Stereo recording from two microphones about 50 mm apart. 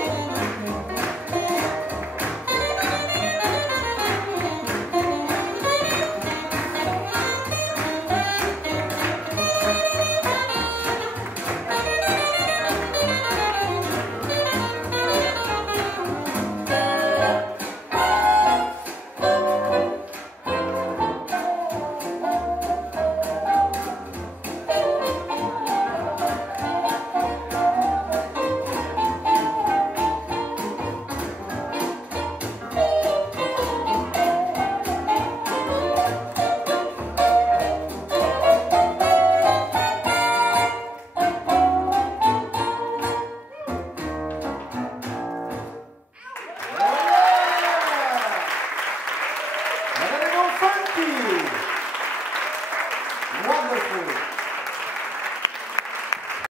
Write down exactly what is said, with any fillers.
Wonderful.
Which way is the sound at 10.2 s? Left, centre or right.
Right.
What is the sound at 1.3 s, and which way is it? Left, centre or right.
Music, right.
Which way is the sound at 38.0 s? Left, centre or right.
Right.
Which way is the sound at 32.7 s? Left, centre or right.
Right.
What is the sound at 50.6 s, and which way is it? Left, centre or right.
Applause, right.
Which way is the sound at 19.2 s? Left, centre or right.
Right.